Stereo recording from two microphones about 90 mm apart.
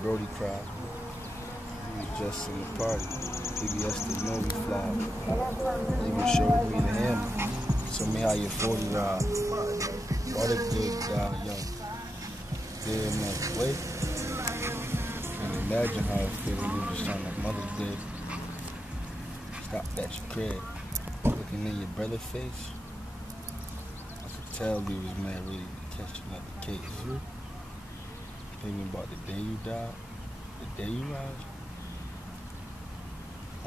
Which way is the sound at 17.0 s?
15° right (ahead or behind).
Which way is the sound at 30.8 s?
5° left (ahead or behind).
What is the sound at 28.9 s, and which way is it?
Speech, 15° left (ahead or behind).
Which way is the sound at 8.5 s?
30° right (ahead or behind).